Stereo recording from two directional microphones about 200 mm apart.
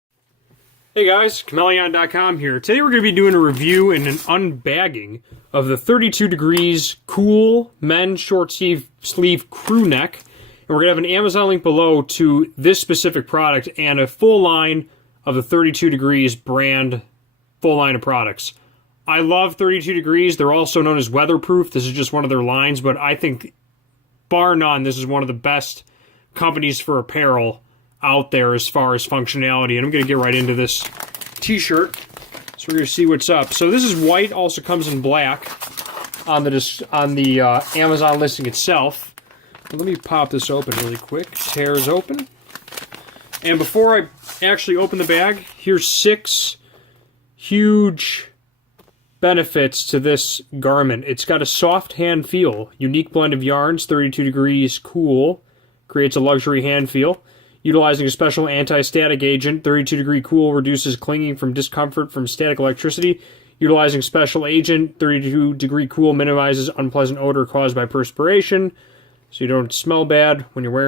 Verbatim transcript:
Hey guys, Kameleon dot com here. Today we're going to be doing a review and an unbagging of the thirty-two degrees Cool men's short sleeve, sleeve crew neck. And we're going to have an Amazon link below to this specific product and a full line of the thirty-two degrees brand full line of products. I love thirty-two degrees. They're also known as weatherproof. This is just one of their lines, but I think bar none, this is one of the best companies for apparel out there as far as functionality. And I'm going to get right into this t-shirt. So we're going to see what's up. So this is white, also comes in black on the on the uh, Amazon listing itself. But let me pop this open really quick. Tears open. And before I actually open the bag, here's six huge benefits to this garment. It's got a soft hand feel. Unique blend of yarns, thirty-two degrees Cool. Creates a luxury hand feel. Utilizing a special anti-static agent, thirty-two degree Cool reduces clinging from discomfort from static electricity. Utilizing special agent, thirty-two degree Cool minimizes unpleasant odor caused by perspiration, so you don't smell bad when you're wearing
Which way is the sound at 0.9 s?
30° left (ahead or behind).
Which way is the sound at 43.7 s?
45° left (ahead or behind).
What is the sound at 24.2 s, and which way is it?
Speech, 35° left (ahead or behind).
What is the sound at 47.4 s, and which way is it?
Speech, 25° left (ahead or behind).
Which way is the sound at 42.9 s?
Centre (ahead or behind).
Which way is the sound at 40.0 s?
45° left (ahead or behind).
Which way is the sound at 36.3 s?
25° left (ahead or behind).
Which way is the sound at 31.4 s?
45° left (ahead or behind).